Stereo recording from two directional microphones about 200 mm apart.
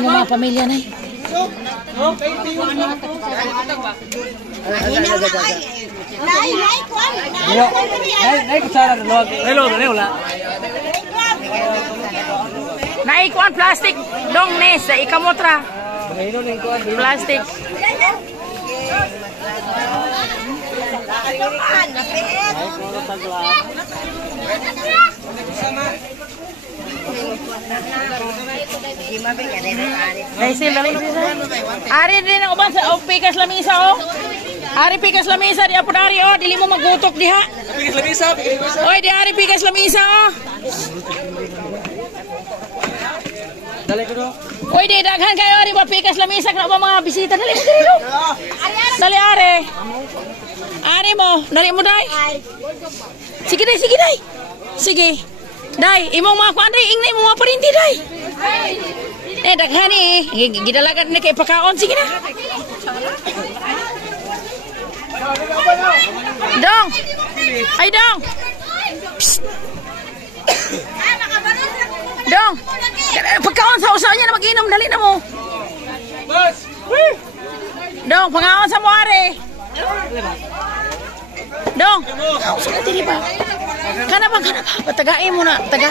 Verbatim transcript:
mga pamilya na. Nay, nay, kuan. Nay, nay kutsara dulu. Hello, hello lah. Nay kuan plastik dong nih sa ikamotra. Plastik. Daisil dali. Ari din ang uban sa pikas lamisa oh. Ari pikas lamisa di apo dari oh, dili mo magutok diha. Pikas lamisa, pikas lamisa. Oy, di ari pikas lamisa oh. Dali ko do. Oy, di daghan kayo ari ba pikas lamisa kana ba mga bisita dali mo dili do. Dali ari. Ari mo, dali mo dai. Sige dai, sige dai. Sige. Dai, imong mga kuan dai, ingnay mo mga parinti dai. Eh, daghan eh. Gidalagan na kay pakaon, sige na. Dong. Ay, dong. Dong. Pagkaon sa usaw niya na mag-inom, dali na mo. Dong, pangaon sa muare. Dong. Sulit ini ba? Kana bang kana ba? Patagain mo na. Taga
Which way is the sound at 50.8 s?
35° left (ahead or behind).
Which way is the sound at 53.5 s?
15° left (ahead or behind).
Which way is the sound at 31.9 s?
15° left (ahead or behind).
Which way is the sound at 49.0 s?
35° left (ahead or behind).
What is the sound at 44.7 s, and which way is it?
Speech, 40° left (ahead or behind).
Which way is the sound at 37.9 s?
50° left (ahead or behind).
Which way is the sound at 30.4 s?
10° right (ahead or behind).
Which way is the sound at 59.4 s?
30° left (ahead or behind).